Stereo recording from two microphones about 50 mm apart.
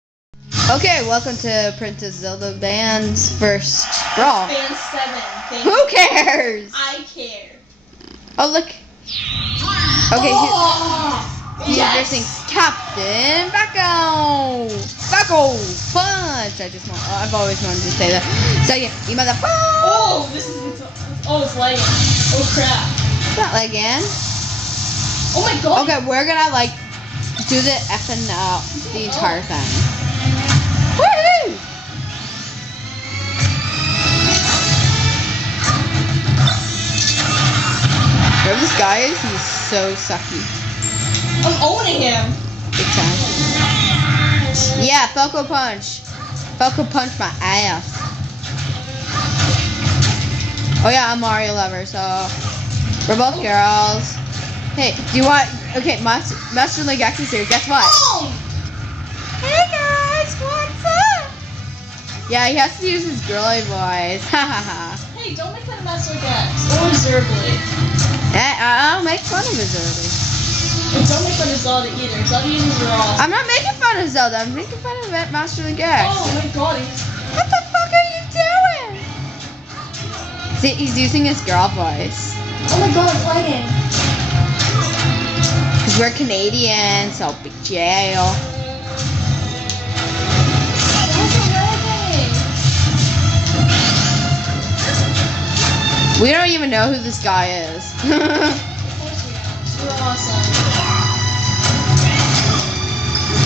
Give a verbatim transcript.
Okay, welcome to Princess Zelda Band's first brawl. Band seven. Band Who cares? I care. Oh, look. Okay, oh, he's yes. introducing Captain Backo. Backo Punch. I just want. Oh, I've always wanted to say that. So yeah, you motherfucker. Oh, this is. Oh, it's lagging. Oh crap. It's not lagging. Oh my god. Okay, we're gonna like do the effing uh the entire oh. thing. Woohoo! Whoever this guy is, he's so sucky. I'm owning him. Big time. Yeah, Falco Punch. Falco Punch my ass. Oh yeah, I'm a Mario lover, so we're both girls. Hey, do you want? Okay, Master Master Link Action Series. Guess what? Oh. Hey guys, what's up? Yeah, he has to use his girly voice. Ha ha ha. Hey, don't make fun of Master Link X or Zergly. Yeah, I'll make fun of his Zergly. And don't make fun of Zelda either. Zelda uses her all. I'm not making fun of Zelda. I'm making fun of Master Link X. Oh my god. He's... What the fuck are you doing? See, he's using his girl voice. Oh my god, it's lagging. Because we're Canadian, so big jail. We don't even know who this guy is. Of course we don't. You're awesome.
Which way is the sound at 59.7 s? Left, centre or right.
Centre.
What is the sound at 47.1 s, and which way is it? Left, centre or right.
Speech, centre.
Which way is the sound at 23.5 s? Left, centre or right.
Left.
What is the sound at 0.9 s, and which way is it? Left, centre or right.
Speech, centre.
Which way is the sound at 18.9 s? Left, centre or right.
Centre.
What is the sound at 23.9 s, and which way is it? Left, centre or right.
Speech, centre.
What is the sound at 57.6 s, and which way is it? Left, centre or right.
A child's voice, left.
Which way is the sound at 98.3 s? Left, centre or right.
Centre.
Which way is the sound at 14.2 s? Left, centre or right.
Centre.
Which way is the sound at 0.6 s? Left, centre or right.
Centre.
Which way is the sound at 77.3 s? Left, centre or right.
Centre.